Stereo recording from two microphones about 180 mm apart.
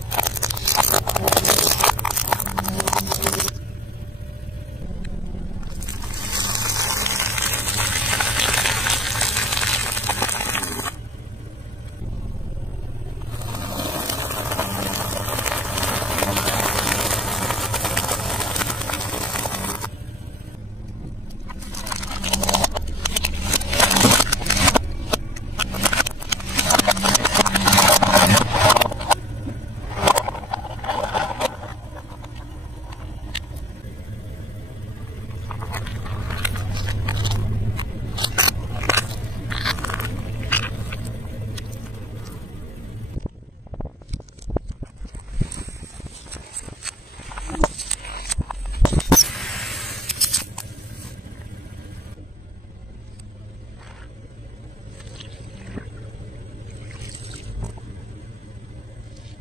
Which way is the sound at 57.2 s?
35° right (ahead or behind).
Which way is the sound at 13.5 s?
20° right (ahead or behind).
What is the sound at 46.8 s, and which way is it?
Walk, centre (ahead or behind).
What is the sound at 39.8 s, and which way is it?
Biting, 15° right (ahead or behind).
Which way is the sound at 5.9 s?
25° right (ahead or behind).